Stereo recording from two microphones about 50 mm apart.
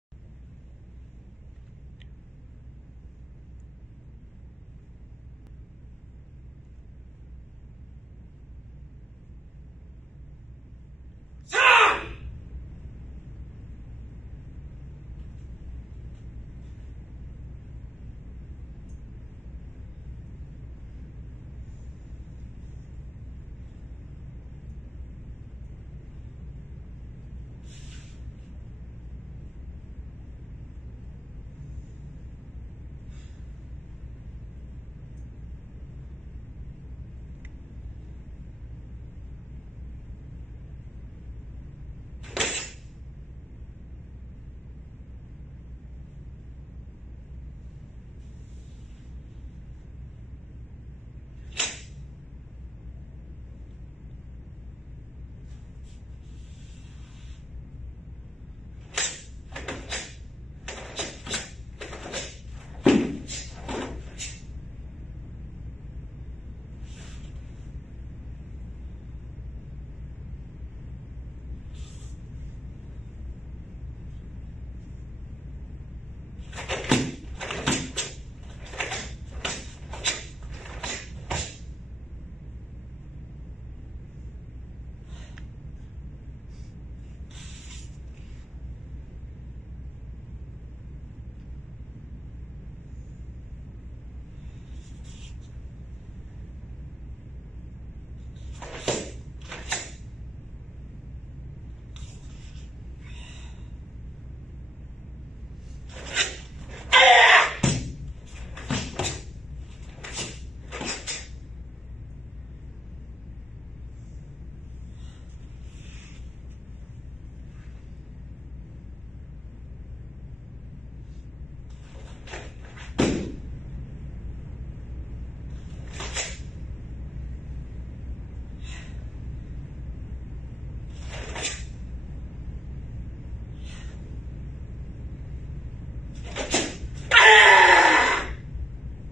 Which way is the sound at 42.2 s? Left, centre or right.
Centre.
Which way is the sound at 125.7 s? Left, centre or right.
Centre.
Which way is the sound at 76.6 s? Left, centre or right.
Centre.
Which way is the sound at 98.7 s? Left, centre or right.
Centre.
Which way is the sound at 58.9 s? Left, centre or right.
Centre.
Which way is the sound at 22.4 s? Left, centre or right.
Right.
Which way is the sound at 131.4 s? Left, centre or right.
Centre.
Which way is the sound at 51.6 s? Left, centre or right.
Centre.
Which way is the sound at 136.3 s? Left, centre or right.
Centre.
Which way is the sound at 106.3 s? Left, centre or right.
Centre.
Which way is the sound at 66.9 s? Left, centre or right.
Centre.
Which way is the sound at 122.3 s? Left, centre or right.
Centre.